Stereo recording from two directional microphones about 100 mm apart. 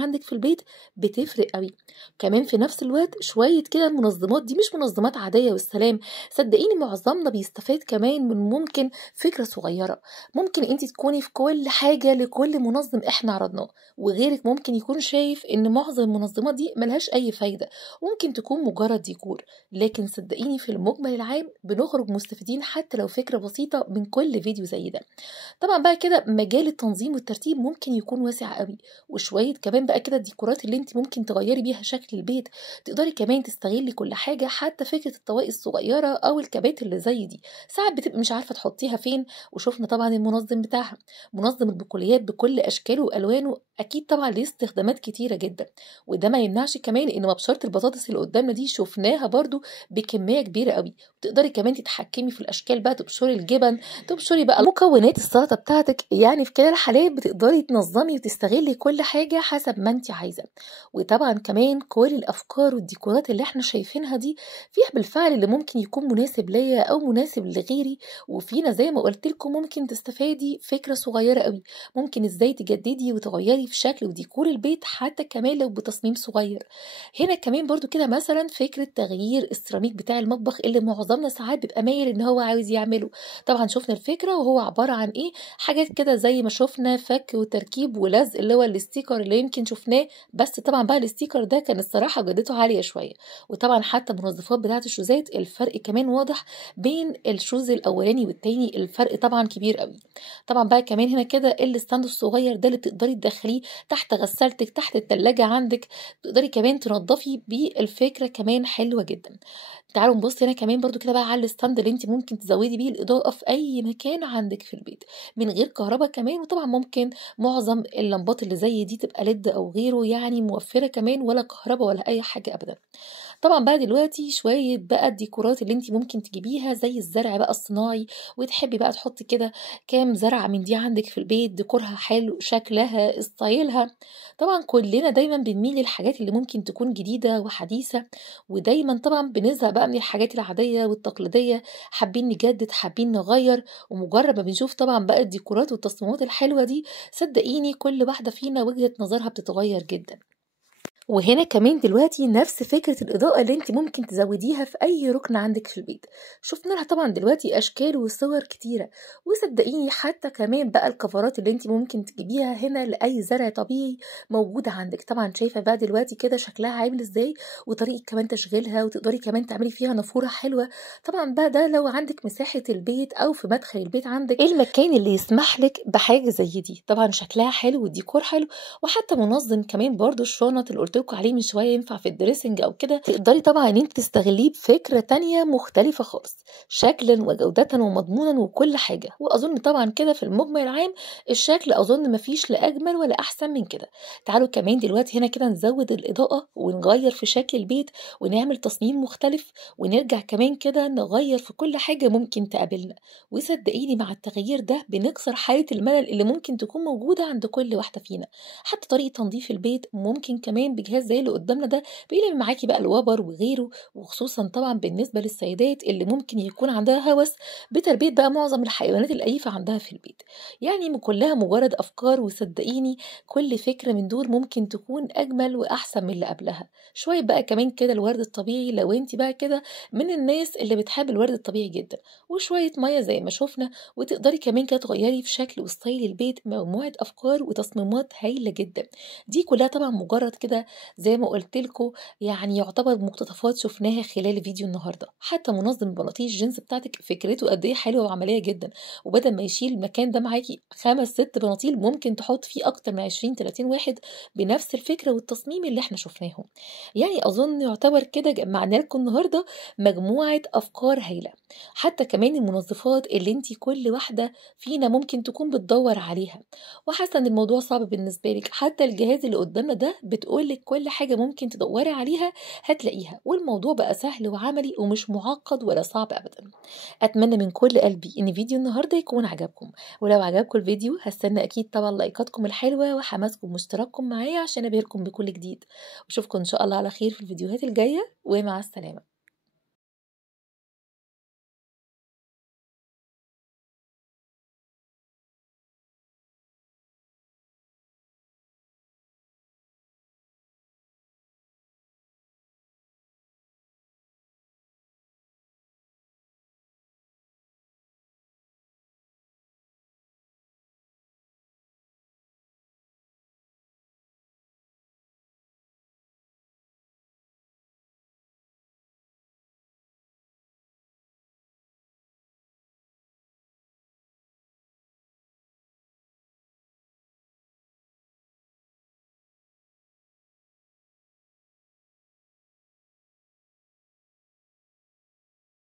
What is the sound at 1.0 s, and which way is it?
Speech, 35° right (ahead or behind).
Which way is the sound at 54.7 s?
40° right (ahead or behind).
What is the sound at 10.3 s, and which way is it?
Speech, 30° right (ahead or behind).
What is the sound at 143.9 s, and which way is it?
Speech, 75° right (ahead or behind).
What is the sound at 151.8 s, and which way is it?
Speech, 30° right (ahead or behind).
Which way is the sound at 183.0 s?
40° right (ahead or behind).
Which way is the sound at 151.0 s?
50° right (ahead or behind).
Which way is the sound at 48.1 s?
45° right (ahead or behind).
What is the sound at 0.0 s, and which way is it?
Speech, 45° right (ahead or behind).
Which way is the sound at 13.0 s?
40° right (ahead or behind).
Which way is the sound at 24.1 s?
45° right (ahead or behind).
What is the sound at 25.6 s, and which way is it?
Speech, 45° right (ahead or behind).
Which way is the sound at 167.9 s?
30° right (ahead or behind).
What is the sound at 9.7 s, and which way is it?
Speech, 40° right (ahead or behind).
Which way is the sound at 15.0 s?
65° right (ahead or behind).